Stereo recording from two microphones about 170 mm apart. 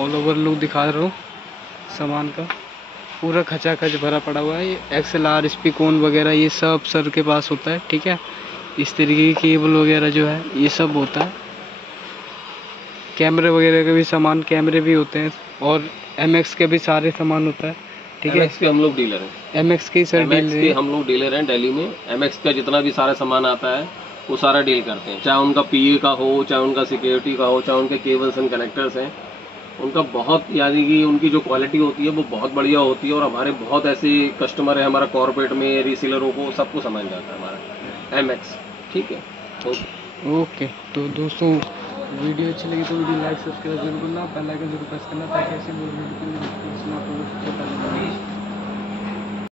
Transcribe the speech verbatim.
All over look दिखा रहा हूँ सामान का, पूरा खचाखच भरा पड़ा हुआ है। ये एक्सएल आर स्पीकोन वगैरह ये सब सर के पास होता है, ठीक है। इस तरीके की केबल वगैरह जो है ये सब होता है। कैमरे वगैरह के भी सामान, कैमरे भी होते हैं और एम एक्स के भी सारे सामान होता है, ठीक है। एम एक्स के हम लोग डीलर हैं, एम एक्स के सर डीलर हम लोग डीलर हैं दिल्ली में। एम एक्स का जितना भी सारा सामान आता है वो सारा डील करते हैं, चाहे उनका पीए का हो, चाहे उनका सिक्योरिटी का हो, चाहे उनके केबल्स एंड कनेक्टर्स हैं। उनका बहुत यानी कि उनकी जो क्वालिटी होती है वो बहुत बढ़िया होती है और हमारे बहुत ऐसे कस्टमर है हमारा कॉर्पोरेट में, रीसेलरों को सबको समझ जाता है हमारा एम एक्स, ठीक है। ओके ओके तो दोस्तों वीडियो अच्छी लगी तो वीडियो लाइक सब्सक्राइब जरूर करना, बेल आइकन जरूर प्रेस करना ताकि ऐसी वीडियो आपको सबसे पहले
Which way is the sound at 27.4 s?
15° left (ahead or behind).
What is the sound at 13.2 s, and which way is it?
Speech, 15° right (ahead or behind).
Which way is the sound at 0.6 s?
20° right (ahead or behind).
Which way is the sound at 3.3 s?
15° right (ahead or behind).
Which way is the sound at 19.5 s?
25° right (ahead or behind).